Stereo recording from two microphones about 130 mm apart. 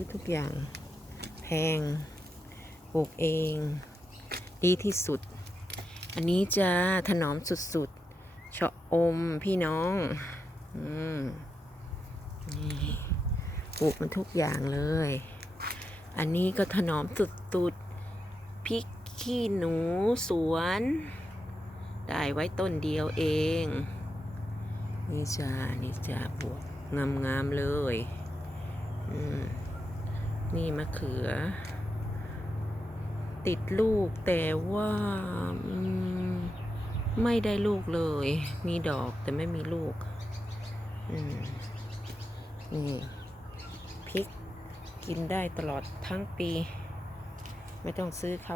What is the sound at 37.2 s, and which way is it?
Speech, 5° left (ahead or behind).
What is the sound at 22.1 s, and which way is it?
Speech, 5° left (ahead or behind).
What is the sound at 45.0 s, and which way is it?
Speech, 15° left (ahead or behind).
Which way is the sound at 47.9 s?
20° left (ahead or behind).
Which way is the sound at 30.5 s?
10° left (ahead or behind).